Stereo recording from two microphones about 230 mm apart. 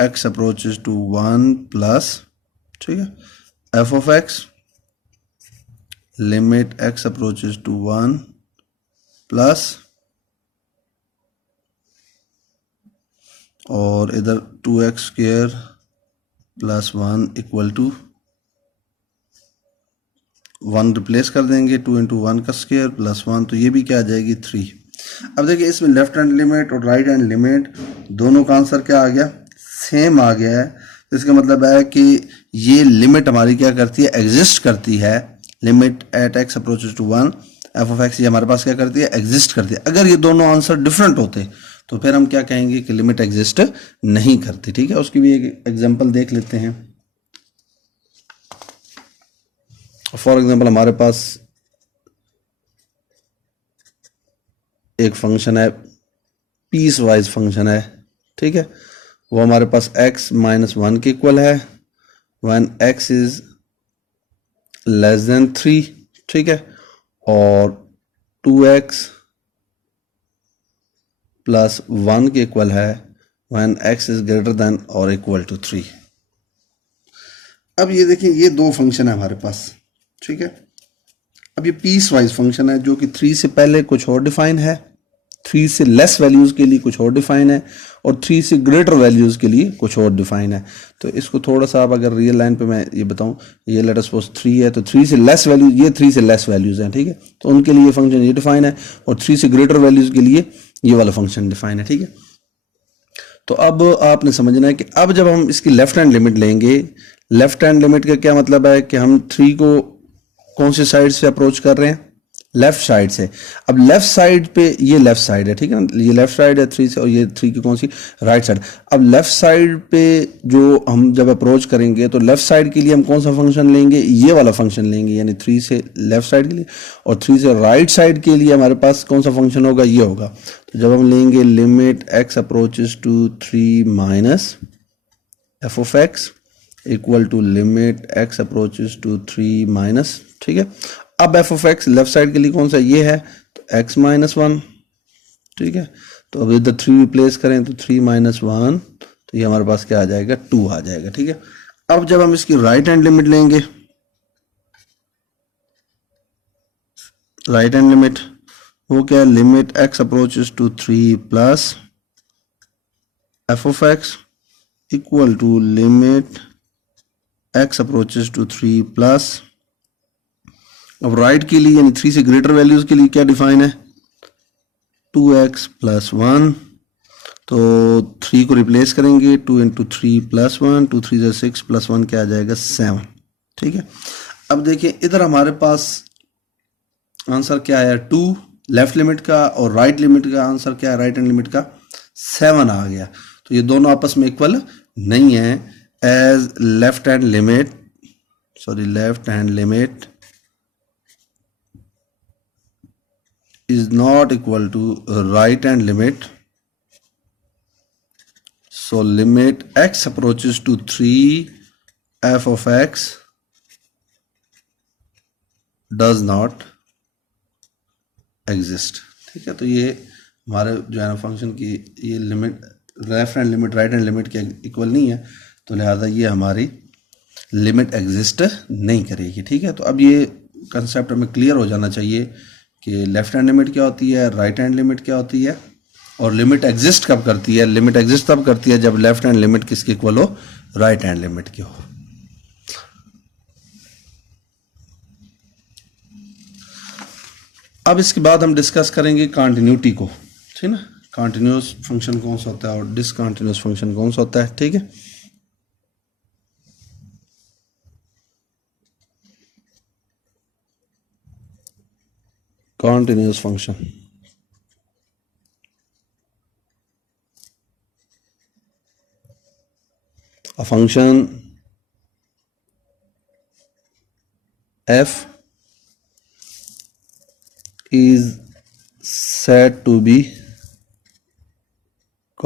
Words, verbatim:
x approaches to one plus, ठीक है, F of x limit x approaches to one plus, और इधर to x square plus one equal to one replace कर देंगे, two into one का square plus one, तो ये भी क्या आ जाएगी थ्री। अब देखिए इसमें लेफ्ट हैंड लिमिट और राइट हैंड लिमिट दोनों का आंसर क्या आ गया, सेम आ गया है। तो इसका मतलब है कि ये लिमिट हमारी क्या करती है, एग्जिस्ट करती है। Limit at x approaches to one F of x, ये हमारे पास क्या करती है, एग्जिस्ट करती है। अगर ये दोनों आंसर डिफरेंट होते तो फिर हम क्या कहेंगे कि लिमिट एग्जिस्ट नहीं करती, ठीक है। उसकी भी एक एग्जांपल देख लेते हैं। फॉर एग्जांपल हमारे पास एक फंक्शन है, पीस वाइज फंक्शन है, ठीक है, वो हमारे पास x माइनस वन के इक्वल है when x is less than three, ठीक है, और टू एक्स प्लस वन के इक्वल है when x is greater than और इक्वल टू थ्री। अब ये देखिए ये दो फंक्शन है हमारे पास, ठीक है। अब ये पीस वाइज फंक्शन है जो कि थ्री से पहले कुछ और डिफाइन है, थ्री से लेस वैल्यूज के लिए कुछ और डिफाइन है, और थ्री से ग्रेटर वैल्यूज के लिए कुछ और डिफाइन है। तो इसको थोड़ा सा आप अगर रियल लाइन पे मैं ये बताऊं, ये लेट अस सपोज थ्री है, तो थ्री से लेस वैल्यूज, ये थ्री से लेस वैल्यूज हैं, ठीक है, तो उनके लिए ये फंक्शन ये डिफाइन है, और थ्री से ग्रेटर वैल्यूज के लिए ये वाला फंक्शन डिफाइन है, ठीक है। तो अब आपने समझना है कि अब जब हम इसकी लेफ्ट हैंड लिमिट लेंगे, लेफ्ट हैंड लिमिट का क्या मतलब है कि हम थ्री को कौन से साइड से अप्रोच कर रहे हैं, लेफ्ट साइड से। अब लेफ्ट साइड पे ये लेफ्ट साइड है, ठीक है ना, ये लेफ्ट साइड है थ्री से, और ये थ्री की कौन सी, राइट साइड। अब लेफ्ट साइड पे जो हम जब अप्रोच करेंगे तो लेफ्ट साइड के लिए हम कौन सा फंक्शन लेंगे, ये वाला फंक्शन लेंगे, यानी थ्री से लेफ्ट साइड के लिए, और थ्री से राइट साइड के लिए हमारे पास कौन सा फंक्शन होगा, ये होगा। तो जब हम लेंगे limit x approaches to three minus F of x equal to limit x approaches to three minus, ठीक है। अब F of x left side के लिए कौन सा, ये है, तो एक्स माइनस वन, ठीक है। तो अब इधर थ्री रिप्लेस करें तो थ्री माइनस वन, तो ये हमारे पास क्या आ जाएगा, टू आ जाएगा, ठीक है। अब जब हम इसकी राइट हैंड लिमिट लेंगे, राइट हैंड लिमिट वो क्या है, limit x approaches to three plus F of x equal to limit x approaches to three plus, अब राइट के लिए यानी थ्री से ग्रेटर वैल्यूज के लिए क्या डिफाइन है, टू एक्स प्लस वन, तो थ्री को रिप्लेस करेंगे, two into three plus one, to three जो सिक्स प्लस वन क्या आ जाएगा, सेवन, ठीक है। अब देखिए इधर हमारे पास आंसर क्या है, टू लेफ्ट लिमिट का, और राइट लिमिट का आंसर क्या है, राइट हैंड लिमिट का सेवन आ गया। तो ये दोनों आपस में इक्वल नहीं है, as left hand limit sorry left hand limit is not equal to right hand limit, so limit x approaches to three f of x does not exist, ठीक है। तो ये हमारे जो है ना फंक्शन की ये limit left hand limit right hand limit के इक्वल नहीं है, तो लिहाजा ये हमारी लिमिट एग्जिस्ट नहीं करेगी, ठीक है। तो अब ये कंसेप्ट हमें क्लियर हो जाना चाहिए कि लेफ्ट हैंड लिमिट क्या होती है, राइट हैंड लिमिट क्या होती है, और लिमिट एग्जिस्ट कब करती है। लिमिट एग्जिस्ट तब करती है जब लेफ्ट हैंड लिमिट किसके इक्वल हो, राइट हैंड लिमिट की हो। अब इसके बाद हम डिस्कस करेंगे कॉन्टिन्यूटी को, ठीक है ना, कॉन्टिन्यूस फंक्शन कौन सा होता है और डिसकॉन्टिन्यूस फंक्शन कौन सा होता है, ठीक है। continuous function, a function f is said to be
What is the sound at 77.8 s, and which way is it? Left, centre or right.
A man's voice, left.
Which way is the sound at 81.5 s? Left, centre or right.
Left.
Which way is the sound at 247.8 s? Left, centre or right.
Left.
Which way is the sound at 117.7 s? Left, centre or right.
Left.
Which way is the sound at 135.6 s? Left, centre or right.
Left.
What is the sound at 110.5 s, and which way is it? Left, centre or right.
A man's voice, left.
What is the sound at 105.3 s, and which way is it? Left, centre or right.
A man's voice, left.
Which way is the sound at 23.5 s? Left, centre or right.
Left.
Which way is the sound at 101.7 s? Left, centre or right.
Left.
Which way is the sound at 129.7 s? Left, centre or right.
Left.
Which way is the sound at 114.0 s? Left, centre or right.
Left.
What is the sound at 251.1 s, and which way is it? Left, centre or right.
Speech, left.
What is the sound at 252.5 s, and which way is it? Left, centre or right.
Speech, left.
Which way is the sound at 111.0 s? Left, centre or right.
Left.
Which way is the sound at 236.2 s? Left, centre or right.
Left.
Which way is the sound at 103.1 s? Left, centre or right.
Left.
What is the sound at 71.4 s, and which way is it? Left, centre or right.
Speech, left.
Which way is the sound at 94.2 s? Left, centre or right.
Left.